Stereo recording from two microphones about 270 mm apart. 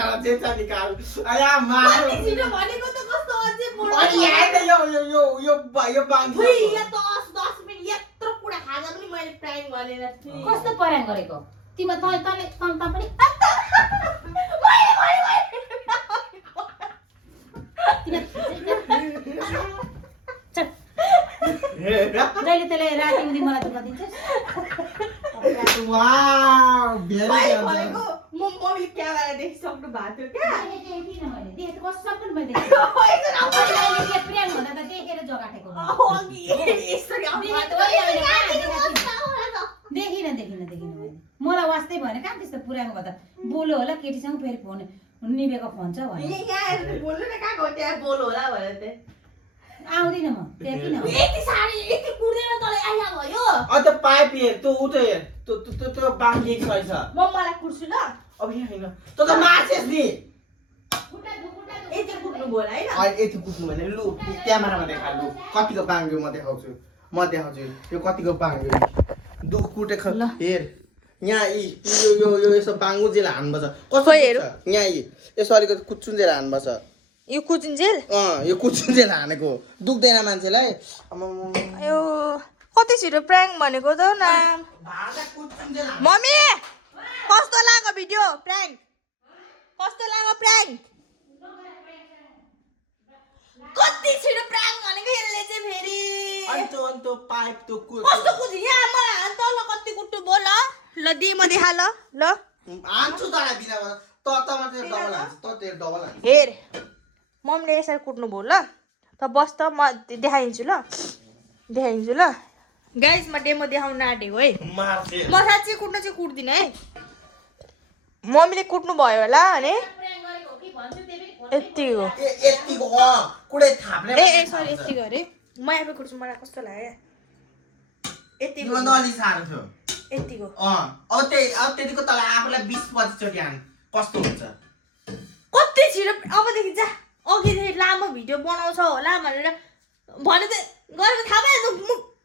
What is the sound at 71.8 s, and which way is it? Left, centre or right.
Speech, centre.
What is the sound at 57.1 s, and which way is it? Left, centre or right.
A woman's voice, centre.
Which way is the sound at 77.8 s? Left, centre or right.
Centre.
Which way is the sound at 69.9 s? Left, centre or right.
Centre.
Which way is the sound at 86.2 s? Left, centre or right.
Centre.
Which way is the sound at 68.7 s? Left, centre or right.
Left.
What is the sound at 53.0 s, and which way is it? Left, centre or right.
A woman's voice, centre.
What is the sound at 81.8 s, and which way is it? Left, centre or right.
A woman's voice, centre.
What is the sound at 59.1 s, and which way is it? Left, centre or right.
A woman's voice, centre.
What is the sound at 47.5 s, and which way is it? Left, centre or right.
A woman's voice, centre.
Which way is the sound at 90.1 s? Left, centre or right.
Centre.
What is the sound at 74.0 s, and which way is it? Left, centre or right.
Speech, centre.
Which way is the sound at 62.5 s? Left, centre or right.
Centre.